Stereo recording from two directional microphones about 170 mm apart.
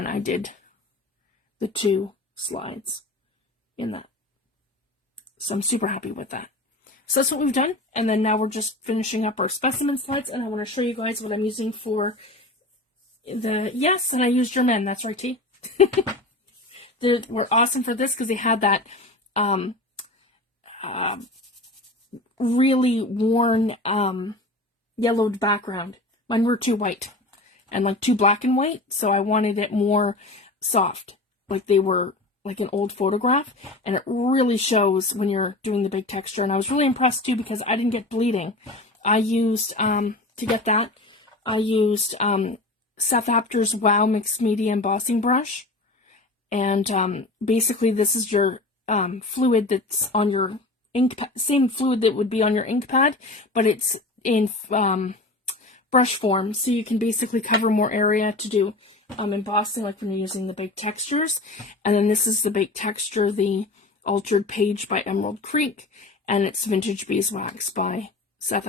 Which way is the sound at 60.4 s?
35° left (ahead or behind).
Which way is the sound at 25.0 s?
20° left (ahead or behind).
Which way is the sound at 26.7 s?
50° left (ahead or behind).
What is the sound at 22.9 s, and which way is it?
Speech, 30° left (ahead or behind).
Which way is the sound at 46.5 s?
45° left (ahead or behind).